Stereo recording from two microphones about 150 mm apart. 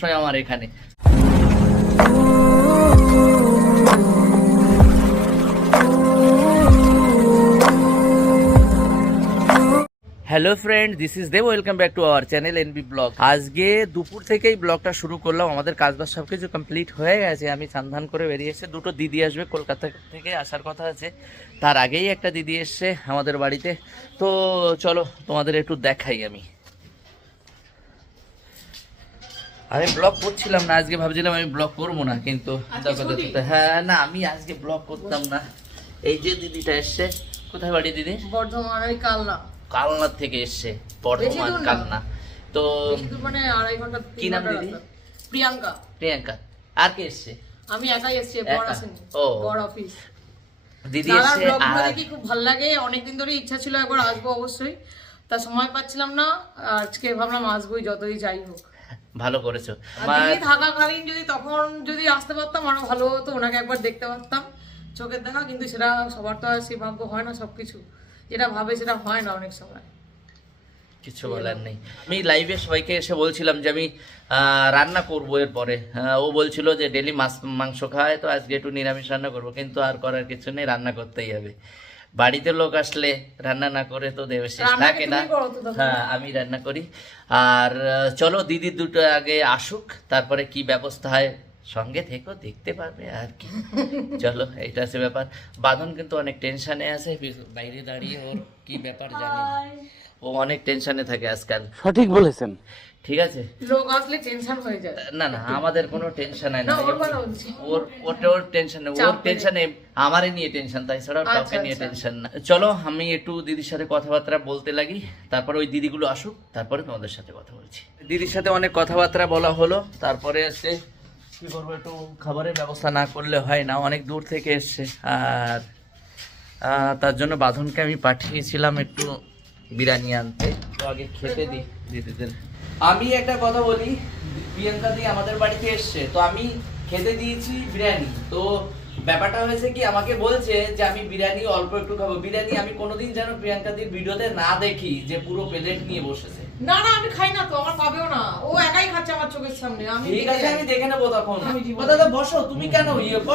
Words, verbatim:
আমার এখানে। Hello friend, this is Dev, welcome back to our channel NB blog. আজকে দুপুর থেকেই ব্লগটা শুরু করলাম। আমাদের কাজবাজ সব কিছু কমপ্লিট হয়ে গেছে। আমি চান্ধান করে বেরিয়ে এসে দুটো দিদি আসবে, কলকাতা থেকে আসার কথা আছে। তার আগেই একটা দিদি এসছে আমাদের বাড়িতে। তো চলো তোমাদের একটু দেখাই। আমি আমি ব্লগ করছিলাম না আজকে, ভাবছিলাম আমি ব্লগ করবো না, কিন্তু হ্যাঁ না আমি আজকে ব্লগ করতাম না। এই যে দিদিটা এসছে, কোথায় বাড়ি দিদি? বর্ধমান, কালনা। কালনার থেকে এসছে, বর্ধমান কালনা। তো মানে আড়াই ঘন্টা। কি নাম দিদি? প্রিয়াঙ্কা। প্রিয়াঙ্কা। আর কে এসছে? আমি একাই এসেছি, বড় আসেনি। ও বড় অফিস দিদি এসছে। আর দেখি খুব ভালো লাগে, অনেকদিন ধরে ইচ্ছা ছিল একবার আসবো অবশ্যই, তা সময় পাচ্ছিলাম না। আজকে ভাবলাম আসবোই, যতই যাই হোক। ভালো করেছো। দিদি থাকাকালীন যদি তখন যদি আসতে পারতাম আরো ভালো হতো, ওনাকে একবার দেখতে পারতাম চোখের দেখা, কিন্তু সেটা সবার তো আর সেই ভাগ্য হয় না। সবকিছু যেটা ভাবে সেটা হয় না অনেক সময়, কিছু বলার নেই। আমি লাইভে সবাইকে এসে বলছিলাম যে আমি রান্না করবো এরপরে। ও বলছিল যে ডেলি মাছ মাংস খায়, তো আজকে একটু নিরামিষ রান্না করবো, কিন্তু আর করার কিছু নেই, রান্না করতেই হবে। বাড়িতে লোক আসলে রান্না না করে তো দেবে শেষ থাকে না। হ্যাঁ আমি রান্না করি। আর চলো দিদি দুটো আগে আসুক, তারপরে কি ব্যবস্থা হয় সঙ্গে থেকেও দেখতে পারবে আর কি। চলো এইটা আছে ব্যাপার। বাঁধন কিন্তু অনেক টেনশনে আছে, বাইরে দাঁড়িয়ে ওর কি ব্যাপার জানি, ও অনেক টেনশনে থাকে আজকাল। সঠিক বলেছেন। ঠিক আছে, লোক আসলে টেনশন হয়ে যায়। না না আমাদের কোনো টেনশন নাই না, ওর ওর টেনশন নেই, ওর টেনশনে আমারে নিয়ে টেনশন, তাই ছাড়া কাউকে নিয়ে টেনশন না। চলো আমি একটু দিদির সাথে কথাবার্তা বলতে লাগি, তারপরে ওই দিদিগুলো আসুক, তারপরে তোমাদের সাথে কথা বলছি। দিদির সাথে অনেক কথাবার্তা বলা হলো, তারপরে এসে কি করবো, একটু খাবারের ব্যবস্থা না করলে হয় না, অনেক দূর থেকে এসছে। আর তার জন্য বাঁধনকে আমি পাঠিয়েছিলাম একটু বিরিয়ানি আনতে, তো আগে খেতে দিই দিদিদের। আমি একটা কথা বলি, প্রিয়াঙ্কা দি আমাদের বাড়িতে এসছে, তো আমি খেতে দিয়েছি বিরিয়ানি। তো ব্যাপারটা হয়েছে কি, আমাকে বলছে যে আমি বিরিয়ানি অল্প একটু খাবো। বিরিয়ানি আমি কোনোদিন যেন প্রিয়াঙ্কা দির ভিডিওতে না দেখি যে পুরো প্লেট নিয়ে বসেছে। না না আমি খাই না তো, আমার পাবেও না, ও একাই খাচ্ছে আমার চোখের সামনে। আমি ঠিক আছে, আমি দেখে নেবো তখন। কথা তো বসো, তুমি কেন ইয়ে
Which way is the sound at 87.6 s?
Centre (ahead or behind).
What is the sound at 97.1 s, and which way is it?
A man's voice, 90° left.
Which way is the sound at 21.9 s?
5° left (ahead or behind).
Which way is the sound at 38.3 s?
25° left (ahead or behind).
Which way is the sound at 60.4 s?
30° left (ahead or behind).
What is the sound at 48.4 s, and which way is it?
A man's voice, 5° left (ahead or behind).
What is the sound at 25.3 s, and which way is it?
Speech, 5° left (ahead or behind).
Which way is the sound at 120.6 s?
25° left (ahead or behind).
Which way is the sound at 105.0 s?
Centre (ahead or behind).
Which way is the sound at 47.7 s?
35° left (ahead or behind).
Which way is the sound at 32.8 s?
10° right (ahead or behind).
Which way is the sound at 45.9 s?
Centre (ahead or behind).